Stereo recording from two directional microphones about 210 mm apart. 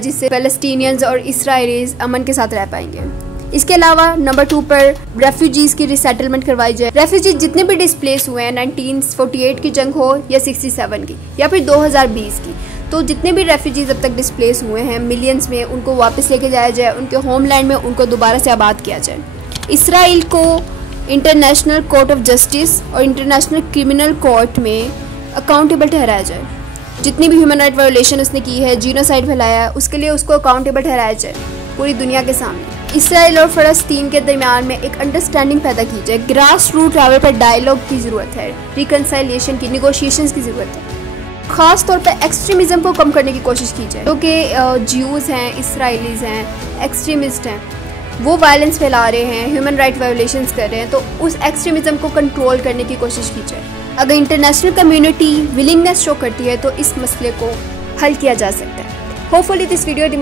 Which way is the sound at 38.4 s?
5° right (ahead or behind).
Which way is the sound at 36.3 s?
35° right (ahead or behind).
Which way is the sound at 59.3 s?
10° left (ahead or behind).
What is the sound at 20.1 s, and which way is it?
A child's voice, 30° right (ahead or behind).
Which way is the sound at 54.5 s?
30° right (ahead or behind).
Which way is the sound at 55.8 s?
5° right (ahead or behind).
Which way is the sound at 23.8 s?
30° right (ahead or behind).